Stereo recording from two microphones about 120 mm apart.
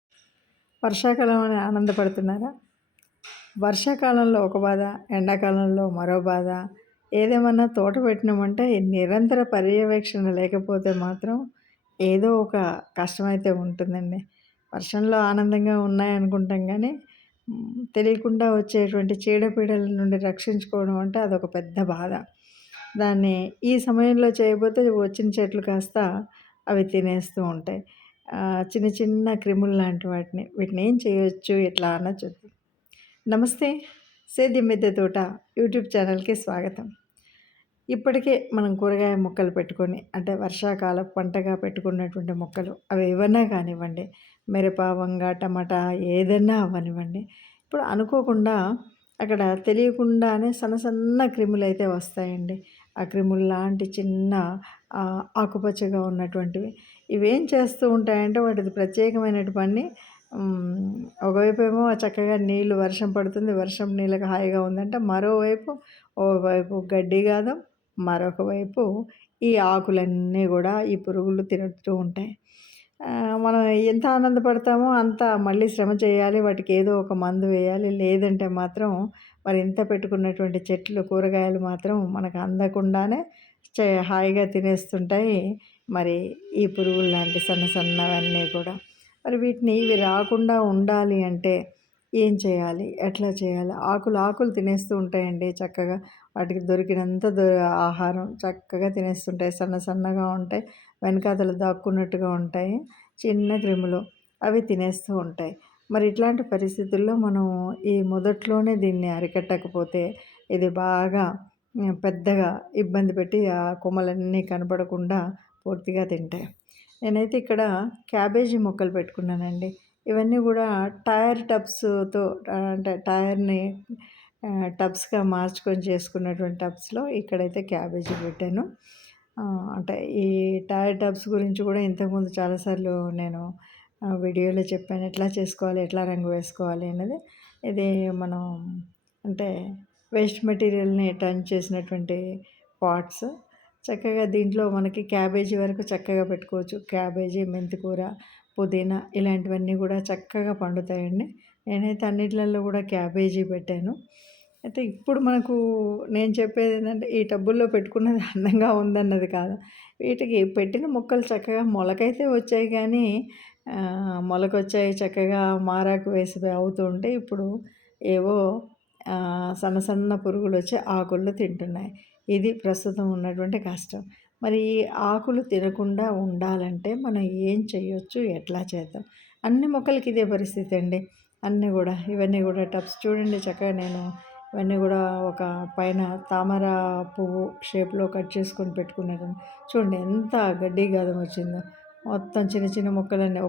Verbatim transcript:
వర్షాకాలం ఆనందపడుతున్నారా? వర్షాకాలంలో ఒక బాధ, ఎండాకాలంలో మరో బాధ. ఏదేమన్నా తోట పెట్టినామంటే నిరంతర పర్యవేక్షణ లేకపోతే మాత్రం ఏదో ఒక కష్టమైతే ఉంటుందండి. వర్షంలో ఆనందంగా ఉన్నాయనుకుంటాం కానీ తెలియకుండా వచ్చేటువంటి చీడపీడల నుండి రక్షించుకోవడం అంటే అదొక పెద్ద బాధ. దాన్ని ఈ సమయంలో చేయకపోతే వచ్చిన చెట్లు కాస్త అవి తినేస్తూ ఉంటాయి. చిన్న చిన్న క్రిములు లాంటి వాటిని వీటిని ఏం చేయవచ్చు ఇట్లా అన్న చూద్దాం. నమస్తే, సేద్యం మిద్దె తోట యూట్యూబ్ ఛానల్కి స్వాగతం. ఇప్పటికే మనం కూరగాయ మొక్కలు పెట్టుకొని అంటే వర్షాకాల పంటగా పెట్టుకున్నటువంటి మొక్కలు అవి ఏవన్నా కానివ్వండి, మిరప, వంగ, టమాటా ఏదైనా అవ్వనివ్వండి, ఇప్పుడు అనుకోకుండా అక్కడ తెలియకుండానే సన్న సన్న క్రిములు అయితే వస్తాయండి. ఆ క్రిములు లాంటి చిన్న ఆకుపచ్చగా ఉన్నటువంటివి ఇవేం చేస్తూ ఉంటాయంటే వాటిది ప్రత్యేకమైన పని. ఒకవైపు ఏమో చక్కగా నీళ్ళు వర్షం పడుతుంది, వర్షం నీళ్ళకి హాయిగా ఉందంటే మరోవైపు ఒకవైపు గడ్డి కాదు, మరొక వైపు ఈ ఆకులన్నీ కూడా ఈ పురుగులు తిరుగుతూ ఉంటాయి. మనం ఎంత ఆనందపడతామో అంత మళ్ళీ శ్రమ చేయాలి, వాటికి ఏదో ఒక మందు వేయాలి. లేదంటే మాత్రం మరి ఇంత పెట్టుకున్నటువంటి చెట్లు కూరగాయలు మాత్రం మనకు అందకుండానే చే హాయిగా తినేస్తుంటాయి మరి ఈ పురుగులు లాంటి సన్న సన్నవన్నీ కూడా. మరి వీటిని ఇవి రాకుండా ఉండాలి అంటే ఏం చేయాలి, ఎట్లా చేయాలి? ఆకులు ఆకులు తినేస్తూ ఉంటాయండి చక్కగా, వాటికి దొరికినంత దొ ఆహారం చక్కగా తినేస్తుంటాయి. సన్న సన్నగా ఉంటాయి, వెనకాతలు దాక్కున్నట్టుగా ఉంటాయి చిన్న క్రిములు, అవి తినేస్తూ ఉంటాయి. మరి ఇట్లాంటి పరిస్థితుల్లో మనం ఈ మొదట్లోనే దీన్ని అరికట్టకపోతే ఇది బాగా పెద్దగా ఇబ్బంది పెట్టి ఆ కొమ్మలన్నీ కనపడకుండా పూర్తిగా తింటాయి. నేనైతే ఇక్కడ క్యాబేజీ మొక్కలు పెట్టుకున్నానండి. ఇవన్నీ కూడా టైర్ టబ్స్తో అంటే టైర్ని టబ్స్గా మార్చుకొని చేసుకున్నటువంటి టబ్స్లో ఇక్కడైతే క్యాబేజీ పెట్టాను. అంటే ఈ టైర్ టబ్స్ గురించి కూడా ఇంతకుముందు చాలాసార్లు నేను వీడియోలో చెప్పాను, ఎట్లా చేసుకోవాలి, ఎట్లా రంగు వేసుకోవాలి అనేది. ఇది మనం అంటే వేస్ట్ మెటీరియల్ని టర్న్ చేసినటువంటి పాట్స్. చక్కగా దీంట్లో మనకి క్యాబేజీ వరకు చక్కగా పెట్టుకోవచ్చు. క్యాబేజీ, మెంతికూర, పుదీనా ఇలాంటివన్నీ కూడా చక్కగా పండుతాయండి. నేనైతే అన్నిట్లలో కూడా క్యాబేజీ పెట్టాను. అయితే ఇప్పుడు మనకు నేను చెప్పేది ఏంటంటే ఈ టబ్బుల్లో పెట్టుకున్నది అందంగా ఉందన్నది కాదు, వీటికి పెట్టిన మొక్కలు చక్కగా మొలకైతే వచ్చాయి కానీ మొలకొచ్చాయి చక్కగా మారాకు వేసి అవుతూ ఉంటే ఇప్పుడు ఏవో సన్న సన్న పురుగులు వచ్చి ఆకులు తింటున్నాయి. ఇది ప్రస్తుతం ఉన్నటువంటి కష్టం. మరి ఈ ఆకులు తినకుండా ఉండాలంటే మనం ఏం చేయొచ్చు, ఎట్లా చేద్దాం? అన్ని మొక్కలకి ఇదే పరిస్థితి అండి. అన్నీ కూడా ఇవన్నీ కూడా టబ్స్ చూడండి చక్కగా నేను ఇవన్నీ కూడా ఒక పైన తామర పువ్వు షేప్లో కట్ చేసుకొని పెట్టుకున్నాను. చూడండి ఎంత గడ్డి గదం వచ్చిందో. మొత్తం చిన్న చిన్న మొక్కలన్నీ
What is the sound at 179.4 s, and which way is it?
Speech, 50° left (ahead or behind).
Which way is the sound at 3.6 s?
45° left (ahead or behind).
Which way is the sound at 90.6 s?
35° left (ahead or behind).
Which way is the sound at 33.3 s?
45° left (ahead or behind).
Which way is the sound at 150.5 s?
45° left (ahead or behind).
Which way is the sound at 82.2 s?
45° left (ahead or behind).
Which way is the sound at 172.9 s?
45° left (ahead or behind).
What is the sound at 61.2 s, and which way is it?
Speech, 50° left (ahead or behind).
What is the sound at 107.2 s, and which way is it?
Speech, 35° left (ahead or behind).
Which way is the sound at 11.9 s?
55° left (ahead or behind).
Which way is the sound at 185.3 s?
60° left (ahead or behind).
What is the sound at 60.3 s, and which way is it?
Speech, 25° left (ahead or behind).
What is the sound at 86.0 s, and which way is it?
Speech, 60° left (ahead or behind).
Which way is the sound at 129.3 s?
35° left (ahead or behind).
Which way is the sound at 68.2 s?
55° left (ahead or behind).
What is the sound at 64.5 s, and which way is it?
Speech, 40° left (ahead or behind).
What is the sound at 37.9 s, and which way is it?
Speech, 45° left (ahead or behind).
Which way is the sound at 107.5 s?
35° left (ahead or behind).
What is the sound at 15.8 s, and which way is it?
Speech, 40° left (ahead or behind).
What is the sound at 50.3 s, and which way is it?
Speech, 45° left (ahead or behind).